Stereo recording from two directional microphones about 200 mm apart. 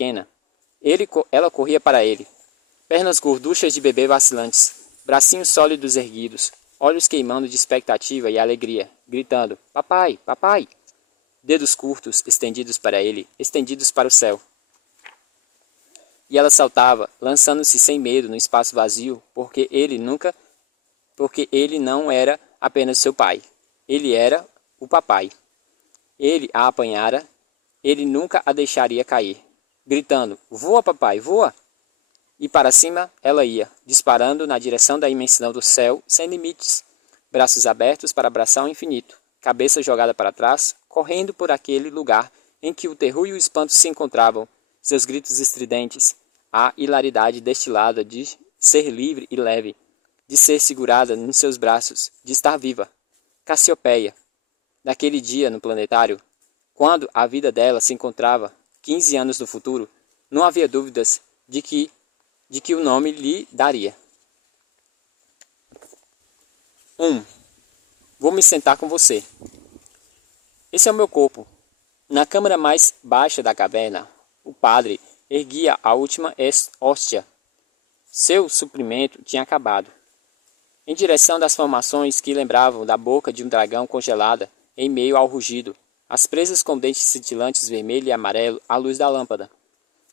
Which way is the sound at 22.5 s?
45° left (ahead or behind).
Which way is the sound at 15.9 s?
45° left (ahead or behind).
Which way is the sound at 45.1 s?
40° left (ahead or behind).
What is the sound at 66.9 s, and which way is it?
Speech, 25° left (ahead or behind).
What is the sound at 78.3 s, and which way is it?
Speech, 35° left (ahead or behind).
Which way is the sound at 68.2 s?
30° left (ahead or behind).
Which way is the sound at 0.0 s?
45° left (ahead or behind).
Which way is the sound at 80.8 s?
35° left (ahead or behind).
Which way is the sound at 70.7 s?
35° left (ahead or behind).